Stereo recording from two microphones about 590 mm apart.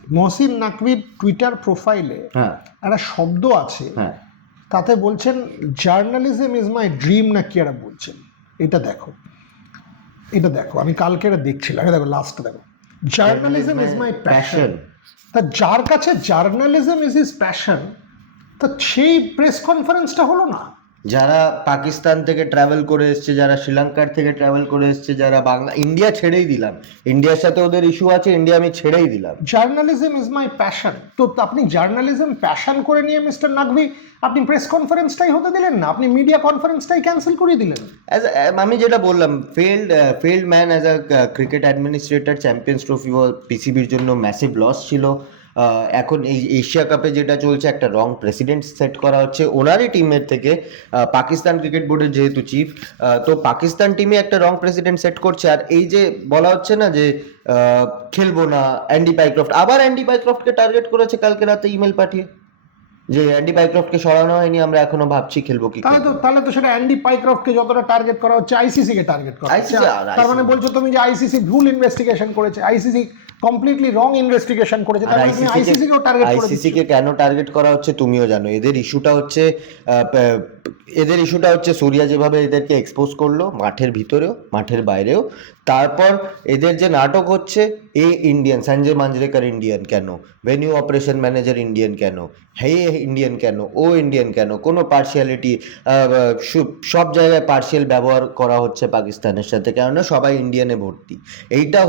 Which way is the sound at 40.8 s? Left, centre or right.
Right.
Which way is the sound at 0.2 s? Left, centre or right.
Left.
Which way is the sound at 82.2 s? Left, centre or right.
Right.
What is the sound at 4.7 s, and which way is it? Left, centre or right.
A man's voice, left.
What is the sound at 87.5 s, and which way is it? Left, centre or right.
Speech, right.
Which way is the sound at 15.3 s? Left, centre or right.
Left.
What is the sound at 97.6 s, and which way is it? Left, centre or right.
Speech, right.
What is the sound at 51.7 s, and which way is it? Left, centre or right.
Speech, right.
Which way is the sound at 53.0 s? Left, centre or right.
Right.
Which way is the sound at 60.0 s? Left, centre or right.
Right.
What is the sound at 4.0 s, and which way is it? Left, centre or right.
Speech, right.